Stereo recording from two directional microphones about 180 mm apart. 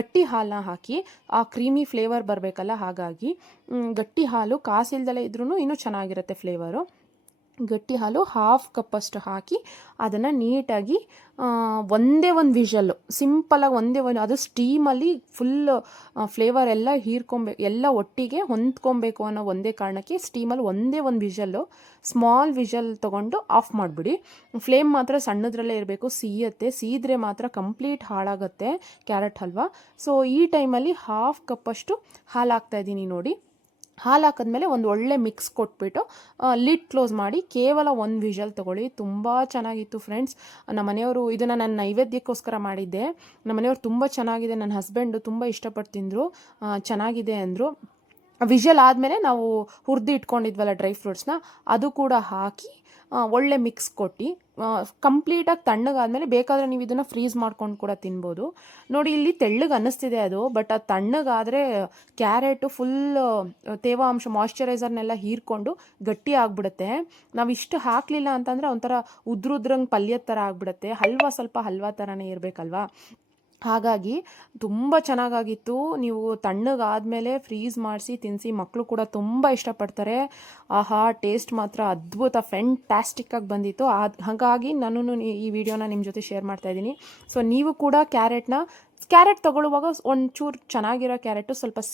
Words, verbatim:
ಗಟ್ಟಿ ಹಾಲನ್ನ ಹಾಕಿ ಆ ಕ್ರೀಮಿ ಫ್ಲೇವರ್ ಬರಬೇಕಲ್ಲ, ಹಾಗಾಗಿ ಗಟ್ಟಿ ಹಾಲು ಕಾಸಿಲ್ದಲೇ ಇದ್ರೂ ಇನ್ನೂ ಚೆನ್ನಾಗಿರುತ್ತೆ ಫ್ಲೇವರು. ಗಟ್ಟಿ ಹಾಲು ಹಾಫ್ ಕಪ್ಪಷ್ಟು ಹಾಕಿ ಅದನ್ನು ನೀಟಾಗಿ ಒಂದೇ ಒಂದು ವಿಷಲ್ಲು ಸಿಂಪಲಾಗಿ ಒಂದೇ ಒಂದು, ಅದು ಸ್ಟೀಮಲ್ಲಿ ಫುಲ್ ಫ್ಲೇವರ್ ಎಲ್ಲ ಹೀರ್ಕೊಬೇಕು, ಎಲ್ಲ ಒಟ್ಟಿಗೆ ಹೊಂದ್ಕೊಬೇಕು ಅನ್ನೋ ಒಂದೇ ಕಾರಣಕ್ಕೆ ಸ್ಟೀಮಲ್ಲಿ ಒಂದೇ ಒಂದು ವಿಷಲ್ಲು ಸ್ಮಾಲ್ ವಿಷಲ್ ತೊಗೊಂಡು ಆಫ್ ಮಾಡಿಬಿಡಿ. ಫ್ಲೇಮ್ ಮಾತ್ರ ಸಣ್ಣದ್ರಲ್ಲೇ ಇರಬೇಕು, ಸೀಯತ್ತೆ, ಸೀದ್ರೆ ಮಾತ್ರ ಕಂಪ್ಲೀಟ್ ಹಾಳಾಗುತ್ತೆ ಕ್ಯಾರೆಟ್ ಹಲ್ವಾ. ಸೊ ಈ ಟೈಮಲ್ಲಿ ಹಾಫ್ ಕಪ್ಪಷ್ಟು ಹಾಲು ಹಾಕ್ತಾಯಿದ್ದೀನಿ ನೋಡಿ. ಹಾಲು ಹಾಕಿದ್ಮೇಲೆ ಒಂದು ಒಳ್ಳೆ ಮಿಕ್ಸ್ ಕೊಟ್ಬಿಟ್ಟು ಲಿಡ್ ಕ್ಲೋಸ್ ಮಾಡಿ ಕೇವಲ ಒಂದು ವಿಷಲ್ ತೊಗೊಳ್ಳಿ. ತುಂಬ ಚೆನ್ನಾಗಿತ್ತು ಫ್ರೆಂಡ್ಸ್. ನಮ್ಮ ಮನೆಯವರು ಇದನ್ನು ನಾನು ನೈವೇದ್ಯಕ್ಕೋಸ್ಕರ ಮಾಡಿದ್ದೆ. ನಮ್ಮ ಮನೆಯವರು ತುಂಬ ಚೆನ್ನಾಗಿದೆ, ನನ್ನ ಹಸ್ಬೆಂಡು ತುಂಬ ಇಷ್ಟಪಟ್ಟು ತಿಂದರು, ಚೆನ್ನಾಗಿದೆ ಅಂದರು. ವಿಷಲ್ ಆದಮೇಲೆ ನಾವು ಹುರಿದು ಇಟ್ಕೊಂಡಿದ್ವಲ್ಲ ಡ್ರೈ ಫ್ರೂಟ್ಸ್ನ ಅದು ಕೂಡ ಹಾಕಿ ಒಳ್ಳೆ ಮಿಕ್ಸ್ ಕೊಟ್ಟು ಕಂಪ್ಲೀಟಾಗಿ ತಣ್ಣಗಾದ್ಮೇಲೆ ಬೇಕಾದರೆ ನೀವು ಇದನ್ನು ಫ್ರೀಸ್ ಮಾಡ್ಕೊಂಡು ಕೂಡ ತಿನ್ಬೋದು. ನೋಡಿ ಇಲ್ಲಿ ತೆಳ್ಳಗೆ ಅನ್ನಿಸ್ತಿದೆ ಅದು, ಬಟ್ ಅದು ತಣ್ಣಗಾದರೆ ಕ್ಯಾರೆಟು ಫುಲ್ ತೇವಾಂಶ ಮಾಯ್ಶ್ಚರೈಸರ್ನೆಲ್ಲ ಹೀರ್ಕೊಂಡು ಗಟ್ಟಿ ಆಗಿಬಿಡುತ್ತೆ. ನಾವು ಇಷ್ಟು ಹಾಕಲಿಲ್ಲ ಅಂತಂದರೆ ಒಂಥರ ಉದ್ರುದ್ರಂಗೆ ಪಲ್ಯದ ಥರ ಆಗಿಬಿಡುತ್ತೆ. ಹಲ್ವಾ ಸ್ವಲ್ಪ ಹಲ್ವಾ ಥರನೇ ಇರಬೇಕಲ್ವಾ, ಹಾಗಾಗಿ ತುಂಬ ಚೆನ್ನಾಗಾಗಿತ್ತು. ನೀವು ತಣ್ಣಗಾದಮೇಲೆ ಫ್ರೀಸ್ ಮಾಡಿಸಿ ತಿನ್ನಿಸಿ, ಮಕ್ಕಳು ಕೂಡ ತುಂಬ ಇಷ್ಟಪಡ್ತಾರೆ. ಆಹಾ, ಟೇಸ್ಟ್ ಮಾತ್ರ ಅದ್ಭುತ, ಫ್ಯಾಂಟಾಸ್ಟಿಕ್ಕಾಗಿ ಬಂದಿತ್ತು. ಅದು ಹಾಗಾಗಿ ನಾನು ಈ ವಿಡಿಯೋನ ನಿಮ್ಮ ಜೊತೆ ಶೇರ್ ಮಾಡ್ತಾಯಿದ್ದೀನಿ. ಸೊ ನೀವು ಕೂಡ ಕ್ಯಾರೆಟ್ನ ಕ್ಯಾರೆಟ್ ತೊಗೊಳ್ಳುವಾಗ ಒಂಚೂರು ಚೆನ್ನಾಗಿರೋ ಕ್ಯಾರೆಟು ಸ್ವಲ್ಪ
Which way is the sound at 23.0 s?
15° right (ahead or behind).